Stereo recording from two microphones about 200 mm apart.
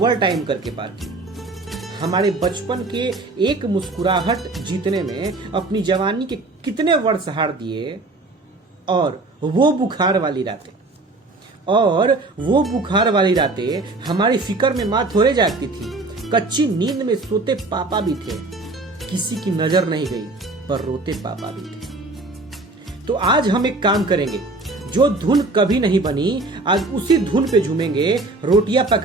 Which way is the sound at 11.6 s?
25° right (ahead or behind).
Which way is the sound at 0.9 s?
Centre (ahead or behind).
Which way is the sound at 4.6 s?
20° right (ahead or behind).